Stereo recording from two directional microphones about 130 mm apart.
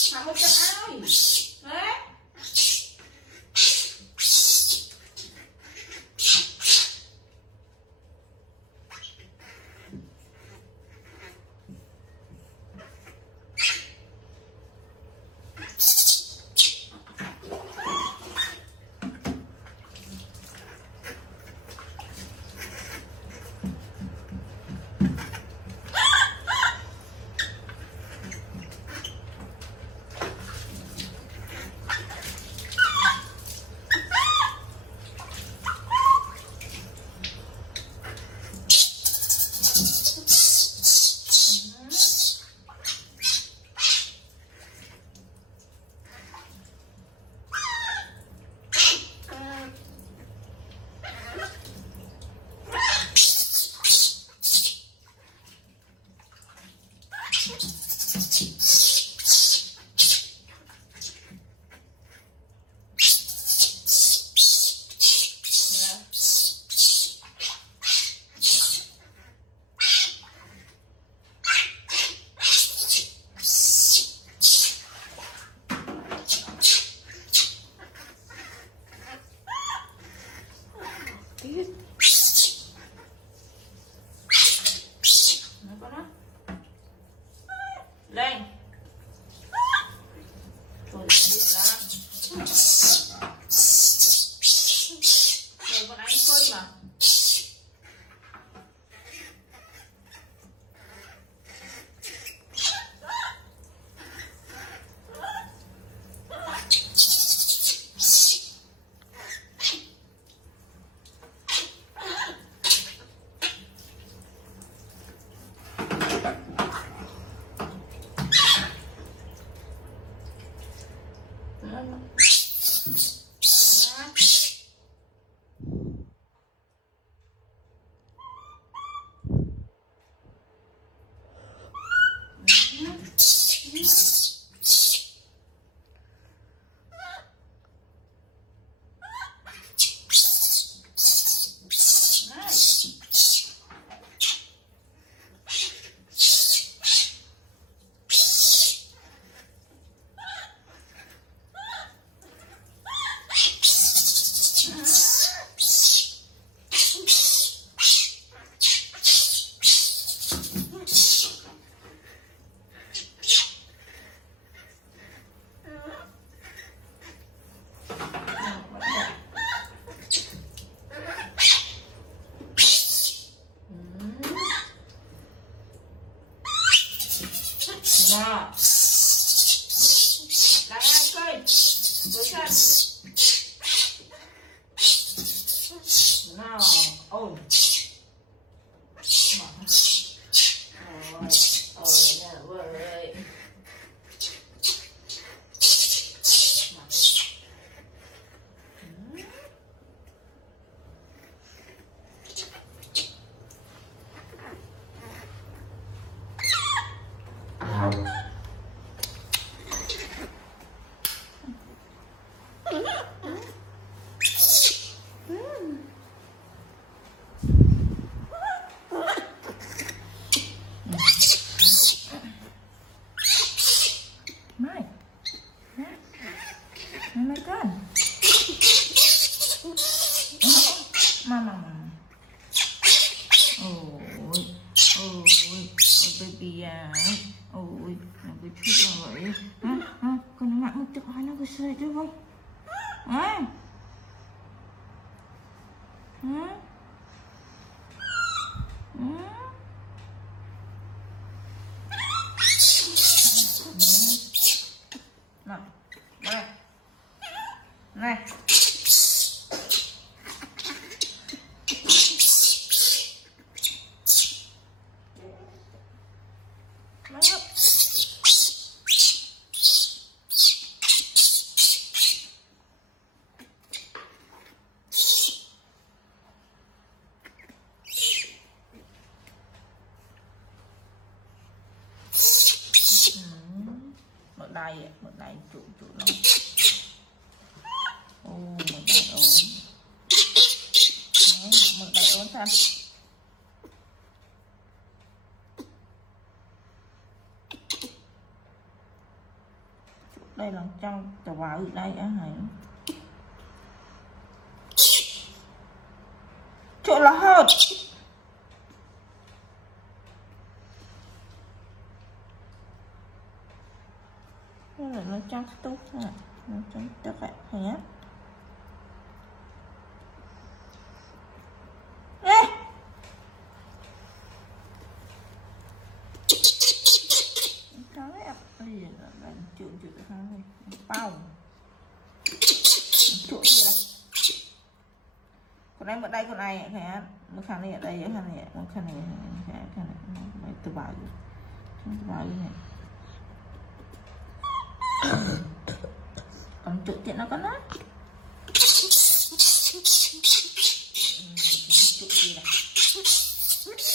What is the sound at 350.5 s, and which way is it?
Rodents, centre (ahead or behind).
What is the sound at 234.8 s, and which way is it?
Rodents, centre (ahead or behind).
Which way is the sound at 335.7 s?
10° right (ahead or behind).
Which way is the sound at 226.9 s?
Centre (ahead or behind).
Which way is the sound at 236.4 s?
5° right (ahead or behind).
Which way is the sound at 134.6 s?
Centre (ahead or behind).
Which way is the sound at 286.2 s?
Centre (ahead or behind).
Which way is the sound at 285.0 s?
15° right (ahead or behind).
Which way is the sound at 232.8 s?
25° right (ahead or behind).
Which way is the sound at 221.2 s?
25° right (ahead or behind).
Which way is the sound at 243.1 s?
Centre (ahead or behind).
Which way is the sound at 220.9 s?
Centre (ahead or behind).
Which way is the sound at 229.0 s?
Centre (ahead or behind).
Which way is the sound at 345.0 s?
15° left (ahead or behind).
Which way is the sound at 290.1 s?
Centre (ahead or behind).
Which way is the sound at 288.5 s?
Centre (ahead or behind).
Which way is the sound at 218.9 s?
30° right (ahead or behind).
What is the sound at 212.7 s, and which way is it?
Hiccup, 40° right (ahead or behind).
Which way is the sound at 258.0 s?
Centre (ahead or behind).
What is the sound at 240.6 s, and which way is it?
A woman's voice, 20° right (ahead or behind).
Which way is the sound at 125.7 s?
90° left.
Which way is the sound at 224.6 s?
5° right (ahead or behind).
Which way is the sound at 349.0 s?
Centre (ahead or behind).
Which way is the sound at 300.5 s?
20° right (ahead or behind).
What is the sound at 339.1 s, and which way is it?
Speech, 15° right (ahead or behind).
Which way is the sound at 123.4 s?
Centre (ahead or behind).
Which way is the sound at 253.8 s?
Centre (ahead or behind).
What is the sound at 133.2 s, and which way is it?
Rodents, centre (ahead or behind).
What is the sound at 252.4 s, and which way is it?
Rodents, centre (ahead or behind).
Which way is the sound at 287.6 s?
5° right (ahead or behind).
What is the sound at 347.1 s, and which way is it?
A woman's voice, centre (ahead or behind).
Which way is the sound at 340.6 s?
5° right (ahead or behind).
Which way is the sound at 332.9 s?
Centre (ahead or behind).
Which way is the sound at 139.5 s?
Centre (ahead or behind).